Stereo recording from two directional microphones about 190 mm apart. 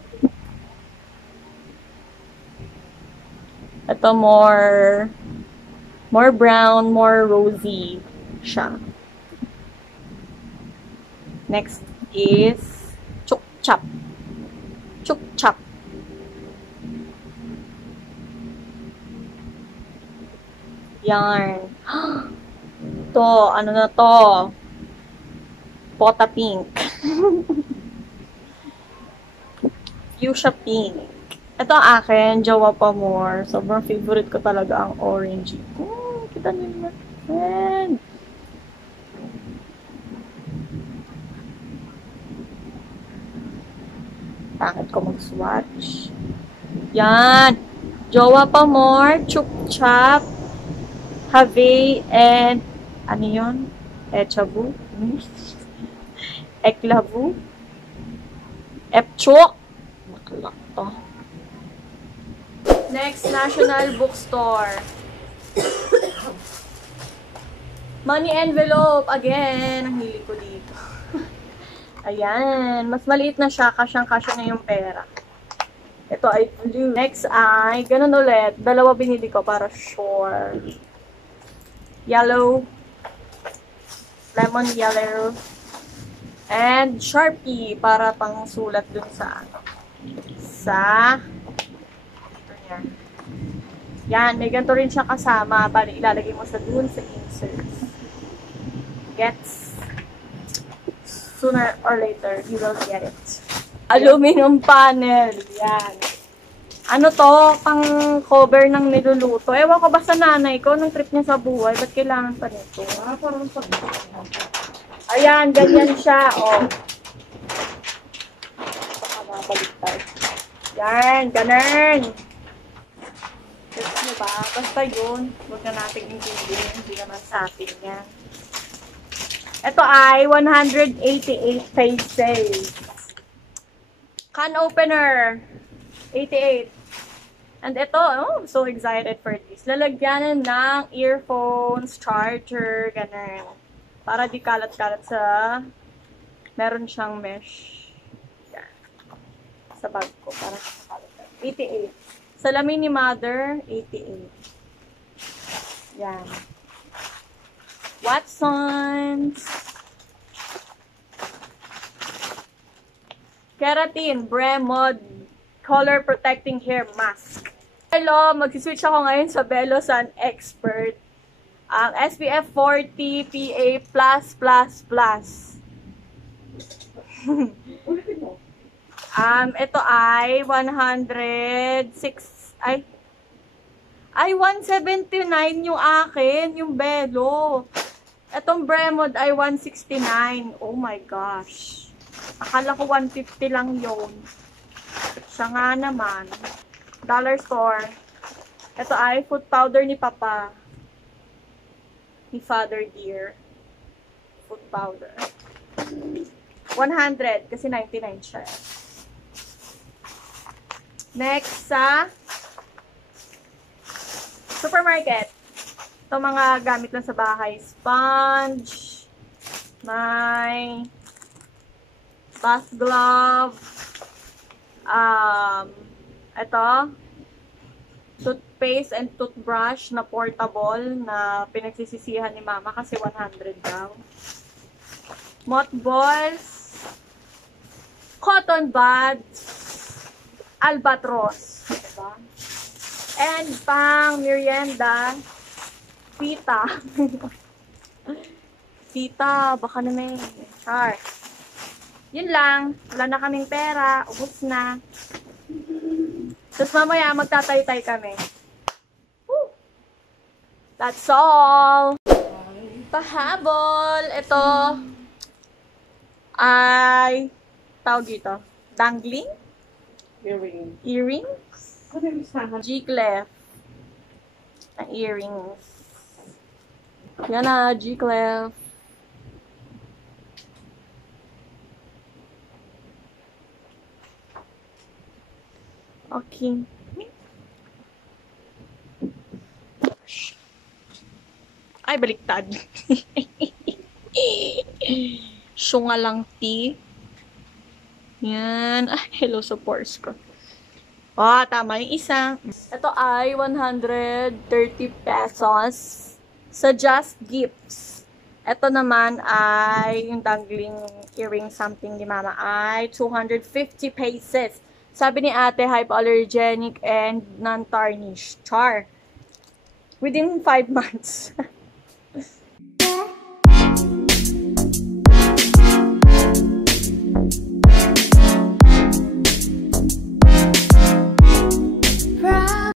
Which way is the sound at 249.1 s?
10° right (ahead or behind).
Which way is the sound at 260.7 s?
5° right (ahead or behind).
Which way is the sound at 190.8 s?
Centre (ahead or behind).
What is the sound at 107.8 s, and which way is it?
Speech, 10° left (ahead or behind).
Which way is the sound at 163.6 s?
5° right (ahead or behind).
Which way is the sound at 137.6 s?
5° right (ahead or behind).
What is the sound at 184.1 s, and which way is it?
A woman's voice, centre (ahead or behind).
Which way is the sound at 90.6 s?
5° left (ahead or behind).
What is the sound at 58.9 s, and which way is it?
A woman's voice, 5° right (ahead or behind).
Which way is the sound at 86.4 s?
Centre (ahead or behind).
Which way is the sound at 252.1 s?
5° right (ahead or behind).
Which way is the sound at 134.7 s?
5° right (ahead or behind).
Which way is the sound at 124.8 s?
5° left (ahead or behind).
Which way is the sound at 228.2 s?
10° right (ahead or behind).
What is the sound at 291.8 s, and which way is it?
Speech, centre (ahead or behind).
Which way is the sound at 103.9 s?
5° right (ahead or behind).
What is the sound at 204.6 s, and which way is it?
Speech, centre (ahead or behind).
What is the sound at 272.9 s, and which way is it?
Female singing, 5° right (ahead or behind).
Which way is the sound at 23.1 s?
Centre (ahead or behind).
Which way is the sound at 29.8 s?
5° right (ahead or behind).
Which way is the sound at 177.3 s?
Centre (ahead or behind).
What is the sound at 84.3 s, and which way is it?
A woman's voice, centre (ahead or behind).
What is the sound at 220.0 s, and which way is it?
A woman's voice, 5° right (ahead or behind).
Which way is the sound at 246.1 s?
5° left (ahead or behind).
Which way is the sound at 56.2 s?
Centre (ahead or behind).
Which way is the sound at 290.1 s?
Centre (ahead or behind).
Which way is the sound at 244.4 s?
15° left (ahead or behind).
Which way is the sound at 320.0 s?
5° left (ahead or behind).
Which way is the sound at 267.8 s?
5° left (ahead or behind).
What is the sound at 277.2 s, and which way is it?
A woman's voice, 10° right (ahead or behind).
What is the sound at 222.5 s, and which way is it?
A woman's voice, 5° right (ahead or behind).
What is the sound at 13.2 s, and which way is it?
Chicken, 5° right (ahead or behind).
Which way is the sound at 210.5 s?
15° left (ahead or behind).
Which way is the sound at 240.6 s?
5° right (ahead or behind).